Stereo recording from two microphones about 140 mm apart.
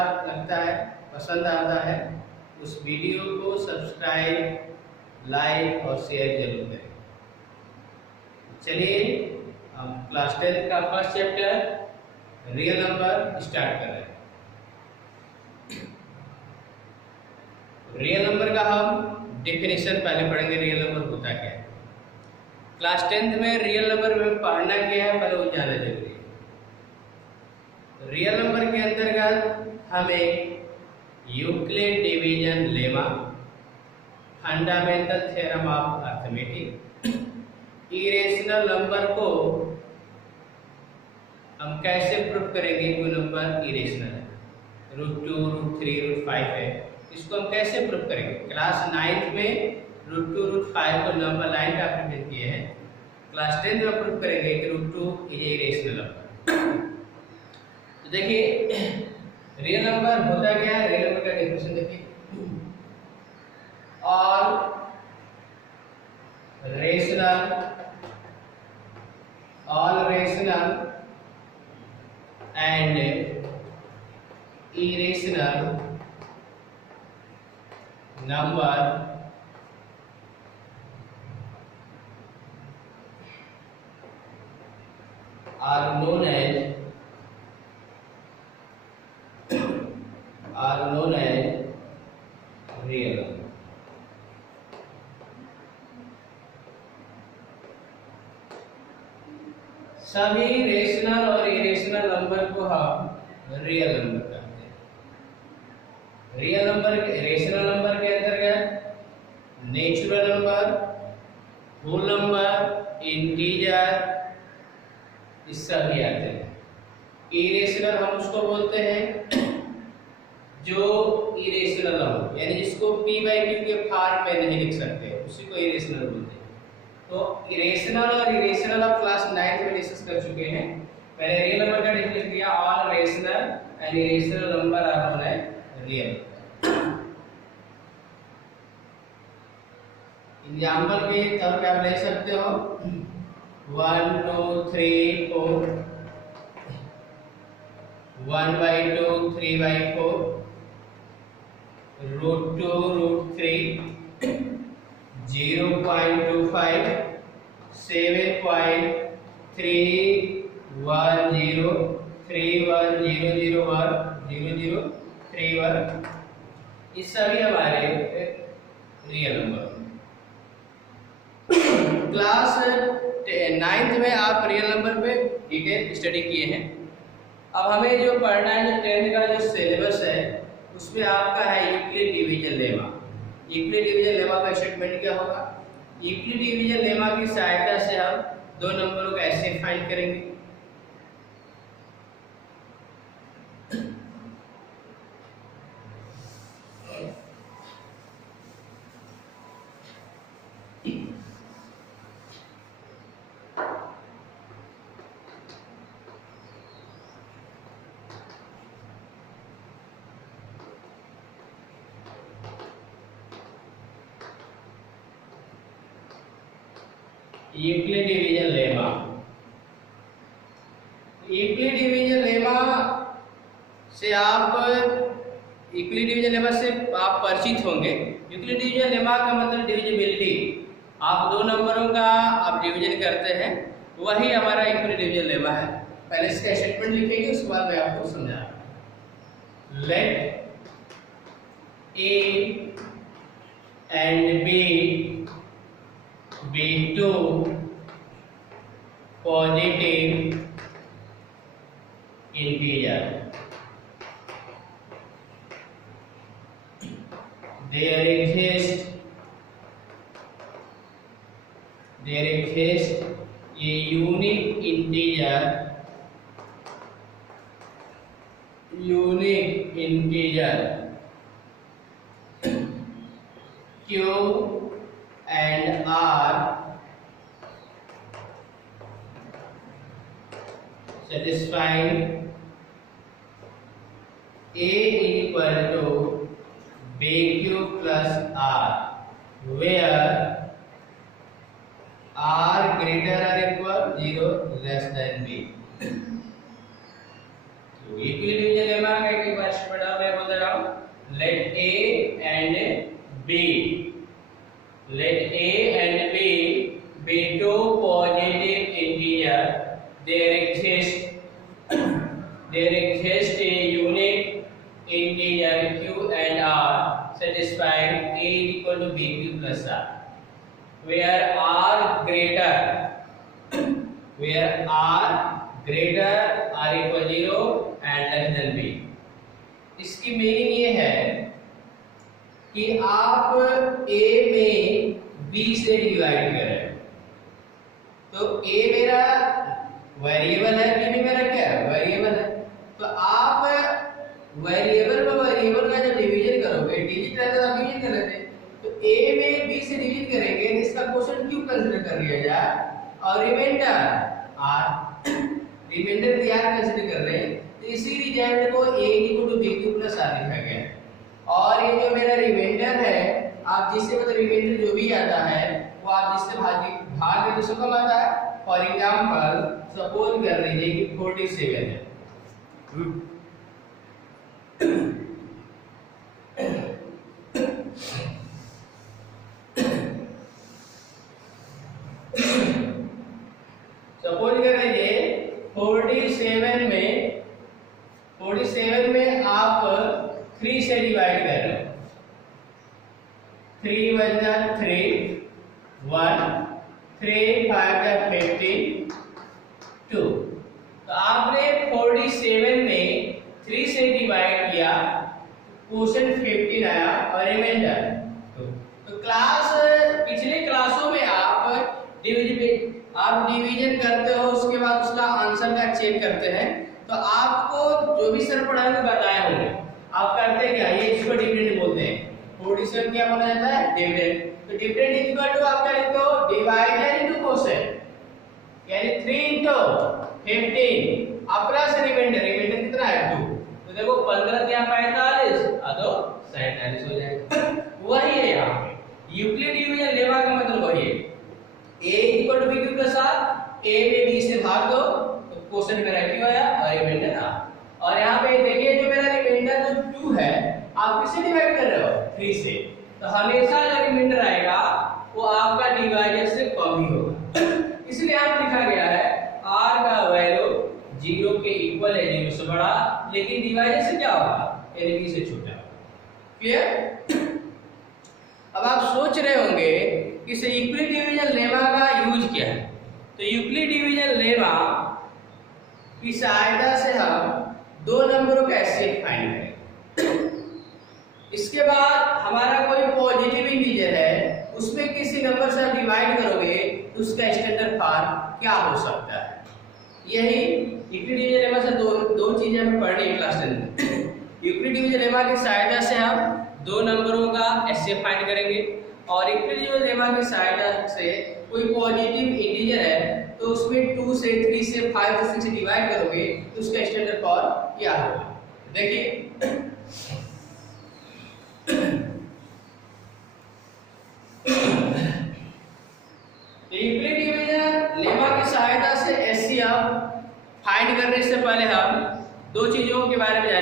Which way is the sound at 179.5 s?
20° left (ahead or behind).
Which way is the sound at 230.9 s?
10° left (ahead or behind).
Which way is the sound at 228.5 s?
5° left (ahead or behind).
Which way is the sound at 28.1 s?
10° left (ahead or behind).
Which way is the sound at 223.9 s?
Centre (ahead or behind).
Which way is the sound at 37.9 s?
10° left (ahead or behind).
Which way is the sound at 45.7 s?
15° left (ahead or behind).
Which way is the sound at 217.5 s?
10° left (ahead or behind).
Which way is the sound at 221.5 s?
25° left (ahead or behind).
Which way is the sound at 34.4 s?
10° left (ahead or behind).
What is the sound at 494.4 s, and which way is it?
A woman's voice, 25° left (ahead or behind).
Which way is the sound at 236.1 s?
20° left (ahead or behind).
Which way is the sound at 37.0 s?
10° left (ahead or behind).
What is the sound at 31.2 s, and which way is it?
A man's voice, 10° left (ahead or behind).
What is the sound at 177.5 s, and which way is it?
Speech, 25° left (ahead or behind).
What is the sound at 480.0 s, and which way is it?
Cough, 20° left (ahead or behind).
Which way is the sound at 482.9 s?
20° left (ahead or behind).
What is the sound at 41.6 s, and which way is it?
A man's voice, 10° left (ahead or behind).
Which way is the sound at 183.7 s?
20° left (ahead or behind).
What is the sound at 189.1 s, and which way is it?
A man's voice, 10° left (ahead or behind).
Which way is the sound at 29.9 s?
20° left (ahead or behind).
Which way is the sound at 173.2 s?
10° left (ahead or behind).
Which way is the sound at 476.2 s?
20° left (ahead or behind).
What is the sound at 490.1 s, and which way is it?
A woman's voice, 25° left (ahead or behind).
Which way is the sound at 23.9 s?
10° left (ahead or behind).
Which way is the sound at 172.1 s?
30° left (ahead or behind).